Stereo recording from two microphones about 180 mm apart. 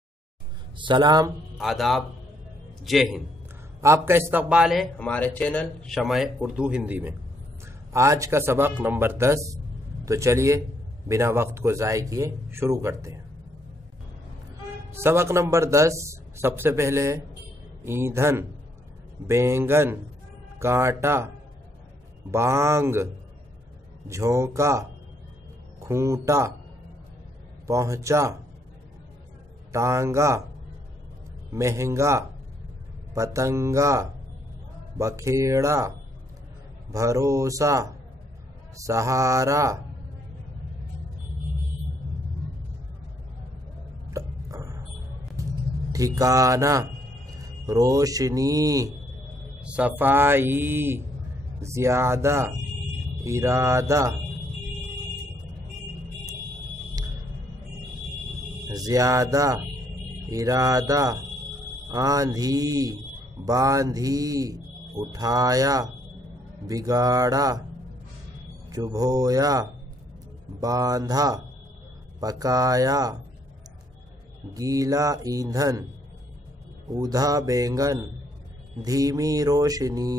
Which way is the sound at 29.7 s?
15° right (ahead or behind).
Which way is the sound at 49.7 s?
10° right (ahead or behind).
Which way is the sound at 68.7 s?
20° right (ahead or behind).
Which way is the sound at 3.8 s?
15° right (ahead or behind).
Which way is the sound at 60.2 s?
20° right (ahead or behind).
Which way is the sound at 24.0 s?
15° right (ahead or behind).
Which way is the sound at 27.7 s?
15° right (ahead or behind).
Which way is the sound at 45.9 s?
20° right (ahead or behind).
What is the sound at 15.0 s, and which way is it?
A man's voice, 15° right (ahead or behind).